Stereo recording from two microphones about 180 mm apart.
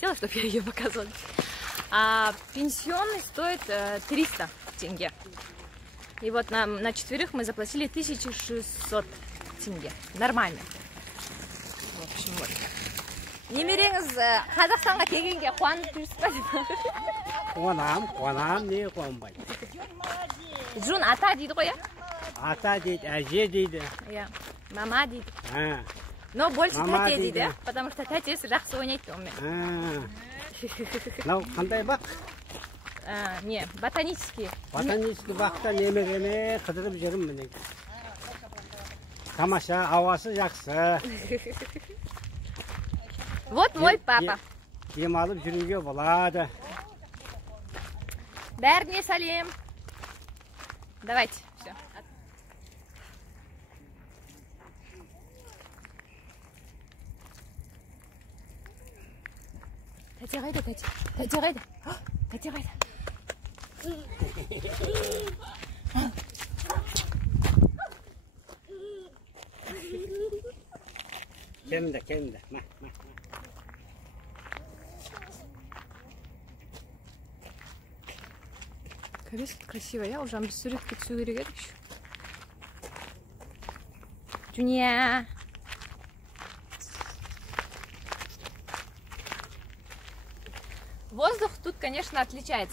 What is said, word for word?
Хотела, чтобы я ее показала. А пенсионный стоит триста тенге. И вот на, на четверых мы заплатили тысячу шестьсот тенге. Нормально. В общем, вот. Немереңіз Қазақстанға келгенге қуанып жүрсіз ба? Қуанам, қуанам, не қуанбайды. Джун ата дейді ғой, иә? Ата дейді, әже дейді. Иә, мама дейді. Но больше тәте дейді, потому что тәтесі жақсы ойнайды онымен. Мынау қандай бақ? Не, ботанический. Ботанический бақта немереме қыдырып жүрмін міне. Тамаша, ауасы жақсы. Вот мой папа. Демалып жүруге болады. Бәріне сәлем. Давайте, все. Тәте қайда, тәте? Тәте қайда? Тәте қайда? Кемді, кемді. Ма, ма, ма. Капец, красиво, я уже без суретки түсу керек еді еще. Дүния. Воздух тут, конечно, отличается.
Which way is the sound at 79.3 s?
5° left (ahead or behind).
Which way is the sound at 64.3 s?
20° right (ahead or behind).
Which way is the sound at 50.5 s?
5° right (ahead or behind).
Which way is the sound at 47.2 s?
5° left (ahead or behind).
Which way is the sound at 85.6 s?
5° left (ahead or behind).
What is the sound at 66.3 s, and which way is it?
Dog, centre (ahead or behind).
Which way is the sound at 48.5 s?
10° right (ahead or behind).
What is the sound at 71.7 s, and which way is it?
Speech, 70° left (ahead or behind).